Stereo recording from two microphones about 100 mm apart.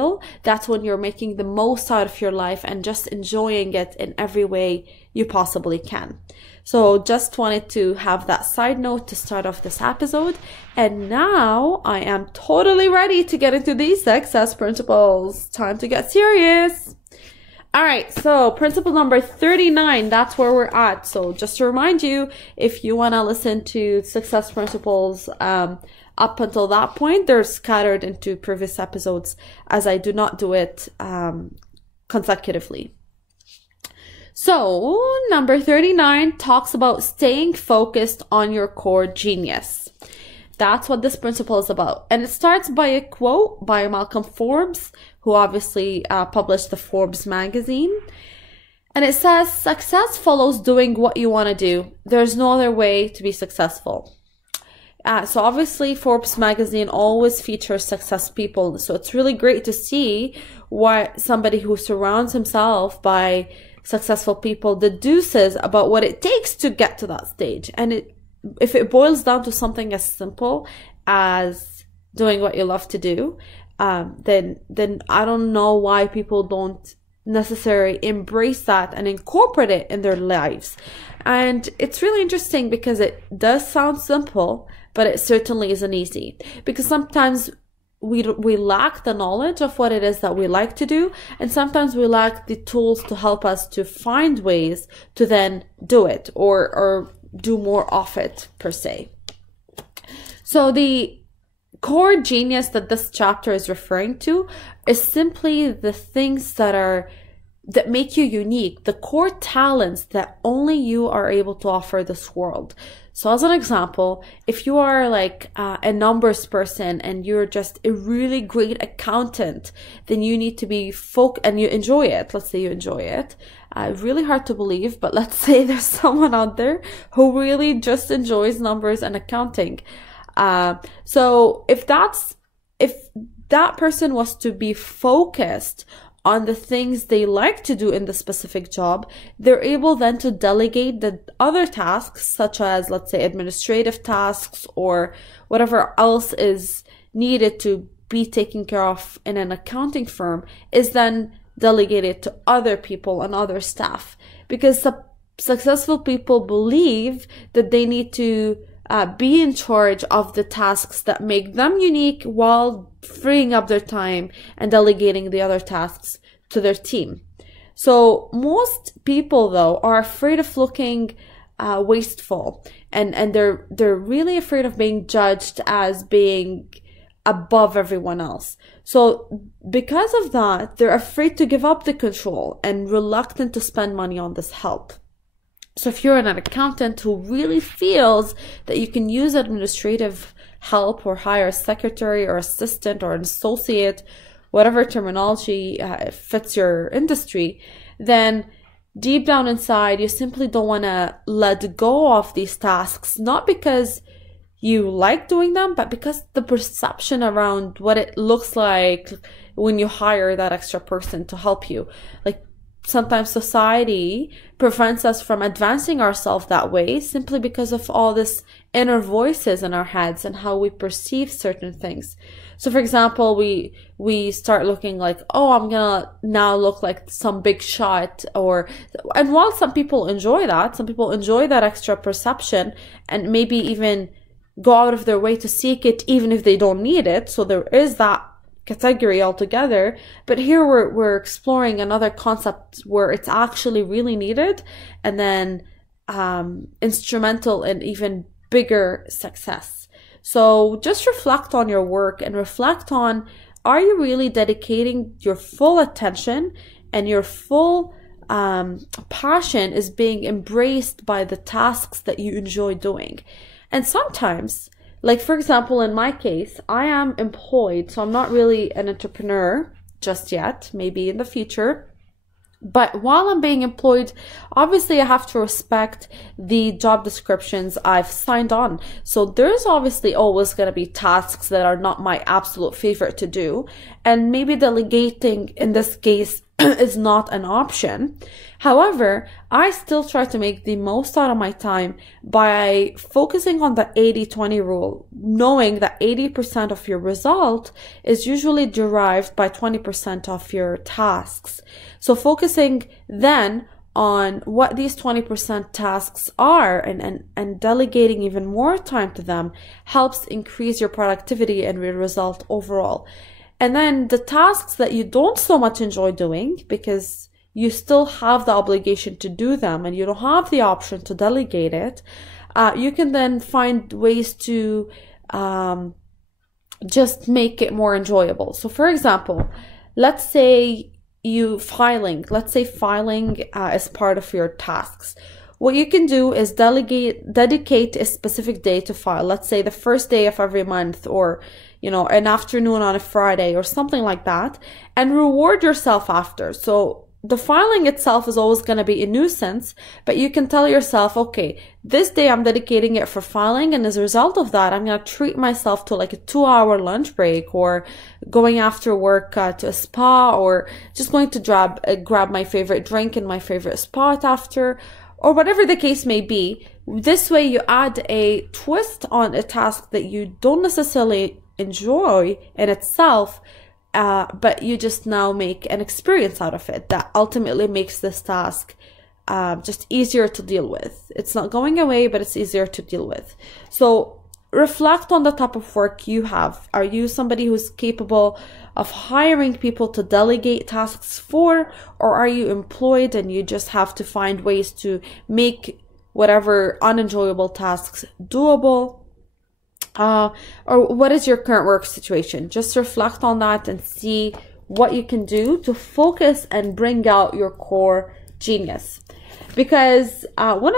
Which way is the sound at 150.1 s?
45° left (ahead or behind).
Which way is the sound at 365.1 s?
35° left (ahead or behind).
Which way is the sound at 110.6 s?
25° left (ahead or behind).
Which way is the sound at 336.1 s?
40° left (ahead or behind).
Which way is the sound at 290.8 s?
45° left (ahead or behind).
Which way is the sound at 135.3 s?
35° left (ahead or behind).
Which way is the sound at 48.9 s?
20° left (ahead or behind).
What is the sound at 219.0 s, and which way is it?
A woman's voice, 40° left (ahead or behind).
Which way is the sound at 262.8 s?
35° left (ahead or behind).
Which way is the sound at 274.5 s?
30° left (ahead or behind).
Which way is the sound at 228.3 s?
35° left (ahead or behind).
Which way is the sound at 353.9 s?
45° left (ahead or behind).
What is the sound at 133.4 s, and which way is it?
Speech, 35° left (ahead or behind).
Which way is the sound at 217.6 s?
50° left (ahead or behind).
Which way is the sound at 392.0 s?
45° left (ahead or behind).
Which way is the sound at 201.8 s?
35° left (ahead or behind).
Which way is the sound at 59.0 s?
25° left (ahead or behind).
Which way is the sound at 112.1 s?
55° left (ahead or behind).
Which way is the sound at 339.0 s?
40° left (ahead or behind).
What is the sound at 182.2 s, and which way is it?
Speech, 45° left (ahead or behind).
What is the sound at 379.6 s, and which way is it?
A woman's voice, 20° left (ahead or behind).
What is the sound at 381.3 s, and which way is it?
A woman's voice, 40° left (ahead or behind).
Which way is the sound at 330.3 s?
30° left (ahead or behind).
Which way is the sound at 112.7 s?
20° left (ahead or behind).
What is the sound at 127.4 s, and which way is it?
A woman's voice, 25° left (ahead or behind).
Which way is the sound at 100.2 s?
30° left (ahead or behind).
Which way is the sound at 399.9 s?
35° left (ahead or behind).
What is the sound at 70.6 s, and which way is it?
A woman's voice, 30° left (ahead or behind).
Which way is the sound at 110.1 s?
40° left (ahead or behind).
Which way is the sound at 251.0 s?
40° left (ahead or behind).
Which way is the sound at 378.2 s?
35° left (ahead or behind).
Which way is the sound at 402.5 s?
40° left (ahead or behind).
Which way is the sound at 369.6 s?
35° left (ahead or behind).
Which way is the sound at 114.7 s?
30° left (ahead or behind).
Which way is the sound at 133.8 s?
15° left (ahead or behind).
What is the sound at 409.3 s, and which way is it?
Speech, 30° left (ahead or behind).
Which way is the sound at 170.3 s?
25° left (ahead or behind).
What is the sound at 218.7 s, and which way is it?
Speech, 25° left (ahead or behind).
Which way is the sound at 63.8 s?
40° left (ahead or behind).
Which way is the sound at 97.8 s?
30° left (ahead or behind).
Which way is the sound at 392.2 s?
30° left (ahead or behind).